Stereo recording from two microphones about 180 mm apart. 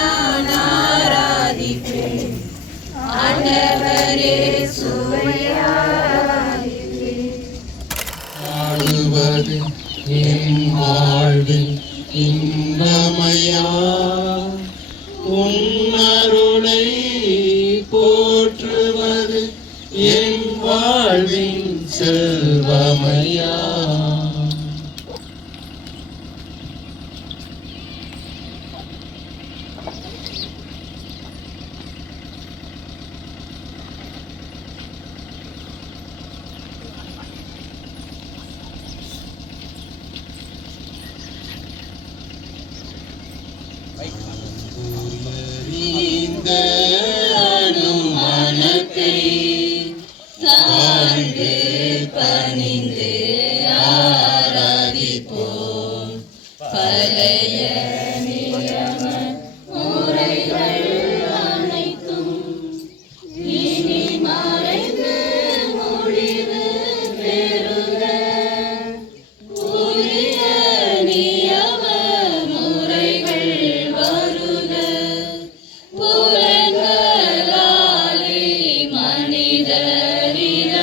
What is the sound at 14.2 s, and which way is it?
Mantra, 30° left (ahead or behind).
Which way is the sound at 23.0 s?
5° right (ahead or behind).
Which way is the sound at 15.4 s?
20° left (ahead or behind).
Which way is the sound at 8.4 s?
Centre (ahead or behind).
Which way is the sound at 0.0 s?
25° right (ahead or behind).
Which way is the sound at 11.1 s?
25° left (ahead or behind).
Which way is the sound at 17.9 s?
30° left (ahead or behind).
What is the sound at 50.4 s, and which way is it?
Chant, 25° left (ahead or behind).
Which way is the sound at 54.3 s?
25° left (ahead or behind).